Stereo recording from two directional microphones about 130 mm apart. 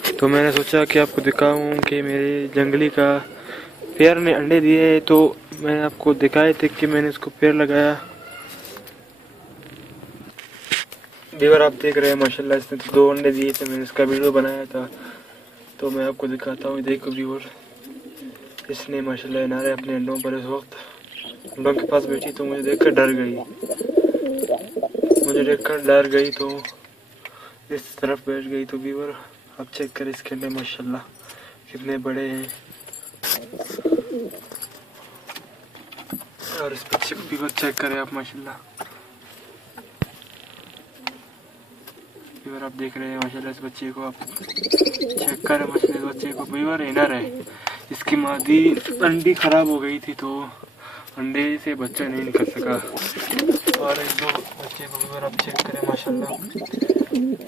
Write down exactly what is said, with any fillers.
तो मैंने सोचा कि आपको दिखाऊं कि मेरे जंगली का पेयर ने अंडे दिए। तो मैंने आपको दिखाए थे कि मैंने इसको पेयर लगाया। व्यूअर आप देख रहे हैं माशाल्लाह इसने तो दो अंडे दिए थे, मैंने इसका वीडियो बनाया था। तो मैं आपको दिखाता हूँ, देखो व्यूअर इसने माशाल्लाह नारे अपने अंडों पर इस वक्त अंडों के पास बैठी तो मुझे देखकर डर गई मुझे देखकर डर गई तो इस तरफ बैठ गई। तो व्यूअर आप चेक करें इसके अंडे माशाल्लाह कितने बड़े हैं। और इस बच्चे को व्यूअर चेक करें आप माशाल्लाह। व्यूअर आप देख रहे हैं माशाल्लाह इस बच्चे को, आप चेक करें माशाल्लाह इस बच्चे को। व्यूअर इनर है, इसकी मादी अंडी खराब हो गई थी तो अंडे से बच्चा नहीं निकल सका। और इस दो बच्चे को व्यूअर आप चेक करें माशाल्लाह।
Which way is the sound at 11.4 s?
10° left (ahead or behind).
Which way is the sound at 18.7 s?
5° left (ahead or behind).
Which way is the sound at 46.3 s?
Centre (ahead or behind).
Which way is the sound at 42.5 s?
10° right (ahead or behind).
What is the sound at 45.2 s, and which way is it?
Speech, 10° right (ahead or behind).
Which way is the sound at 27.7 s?
5° left (ahead or behind).